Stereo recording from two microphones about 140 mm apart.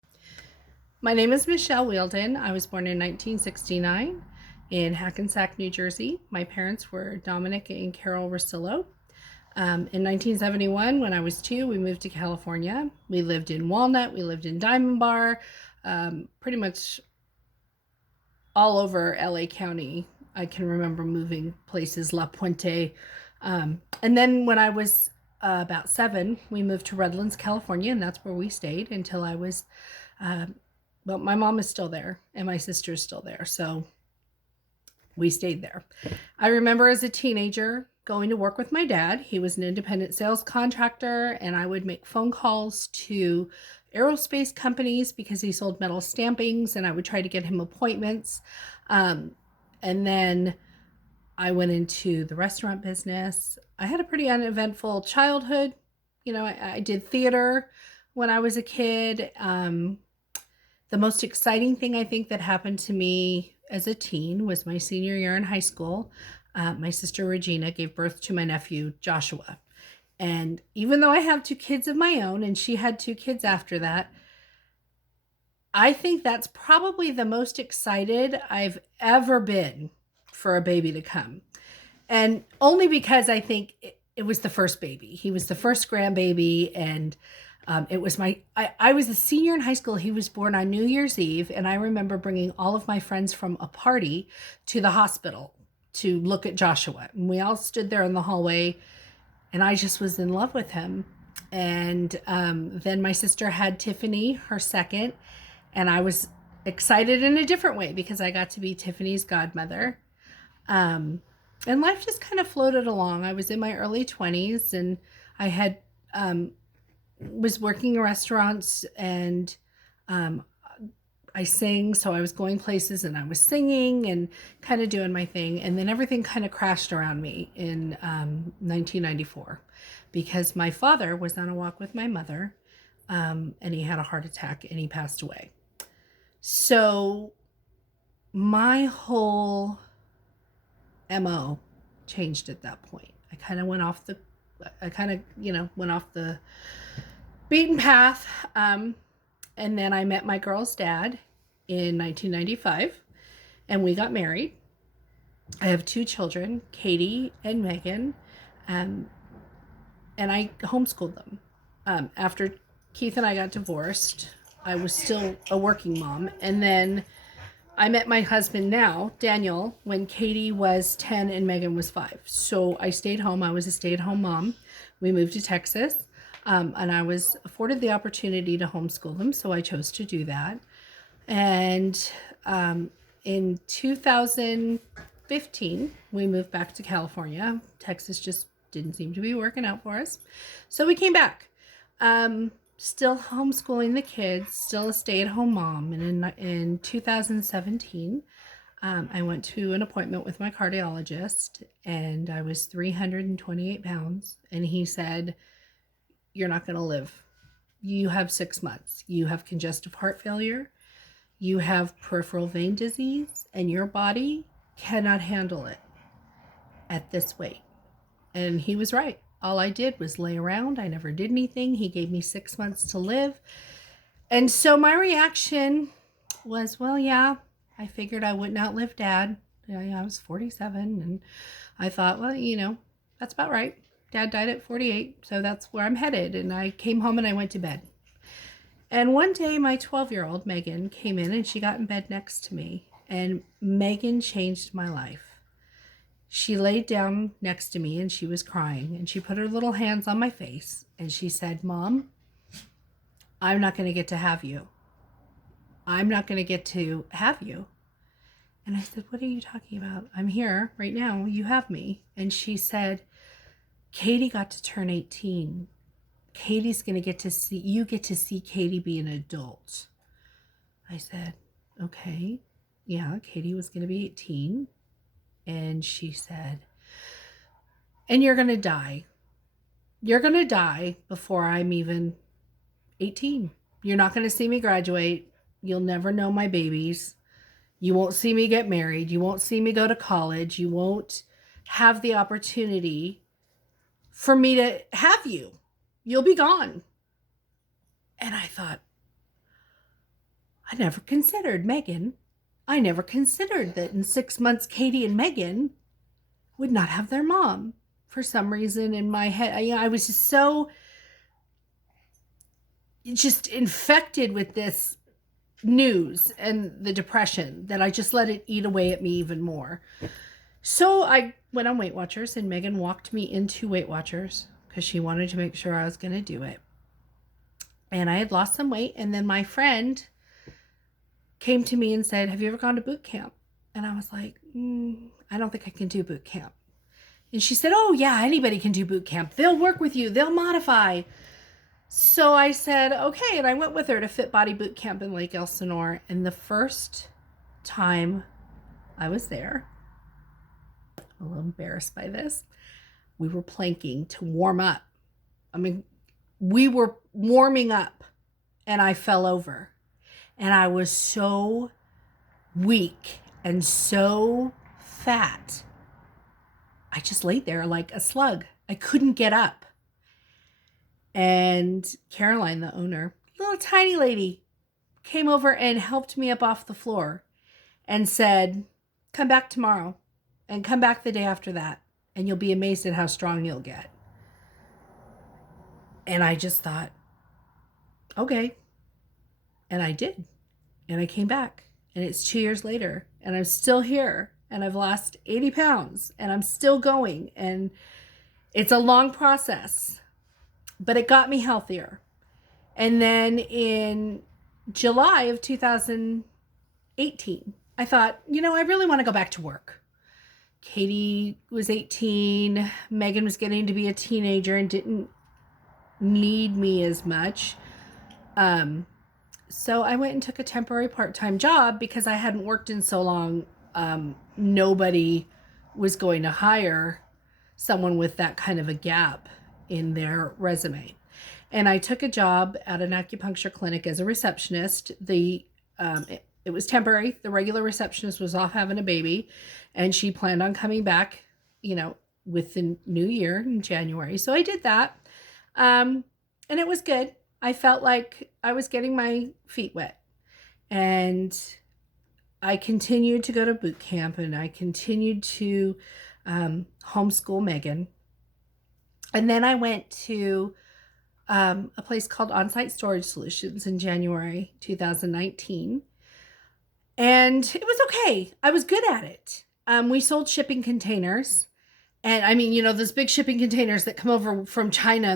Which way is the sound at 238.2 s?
15° right (ahead or behind).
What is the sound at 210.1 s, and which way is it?
Speech, 20° right (ahead or behind).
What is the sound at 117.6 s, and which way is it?
Speech, 15° right (ahead or behind).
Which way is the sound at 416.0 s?
15° right (ahead or behind).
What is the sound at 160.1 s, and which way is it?
Speech, 15° right (ahead or behind).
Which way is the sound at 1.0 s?
15° right (ahead or behind).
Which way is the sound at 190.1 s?
15° right (ahead or behind).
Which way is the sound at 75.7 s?
15° right (ahead or behind).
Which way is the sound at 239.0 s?
15° right (ahead or behind).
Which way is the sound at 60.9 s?
15° right (ahead or behind).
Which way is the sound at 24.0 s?
10° right (ahead or behind).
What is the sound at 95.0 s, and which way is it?
Speech, 15° right (ahead or behind).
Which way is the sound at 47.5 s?
15° right (ahead or behind).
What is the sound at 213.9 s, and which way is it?
Speech, 15° right (ahead or behind).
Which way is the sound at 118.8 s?
15° right (ahead or behind).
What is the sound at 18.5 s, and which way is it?
Speech, 15° right (ahead or behind).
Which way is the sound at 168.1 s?
15° right (ahead or behind).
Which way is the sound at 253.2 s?
15° right (ahead or behind).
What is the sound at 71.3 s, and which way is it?
Speech, 15° right (ahead or behind).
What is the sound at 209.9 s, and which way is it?
Speech, 35° right (ahead or behind).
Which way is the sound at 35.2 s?
15° right (ahead or behind).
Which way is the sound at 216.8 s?
15° right (ahead or behind).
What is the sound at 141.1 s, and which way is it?
Speech, 15° right (ahead or behind).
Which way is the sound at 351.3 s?
20° right (ahead or behind).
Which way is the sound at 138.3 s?
15° right (ahead or behind).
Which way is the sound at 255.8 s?
15° right (ahead or behind).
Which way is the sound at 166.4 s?
15° right (ahead or behind).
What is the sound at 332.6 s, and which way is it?
Speech, 15° right (ahead or behind).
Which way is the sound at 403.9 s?
15° right (ahead or behind).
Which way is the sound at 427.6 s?
15° right (ahead or behind).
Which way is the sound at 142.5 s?
15° right (ahead or behind).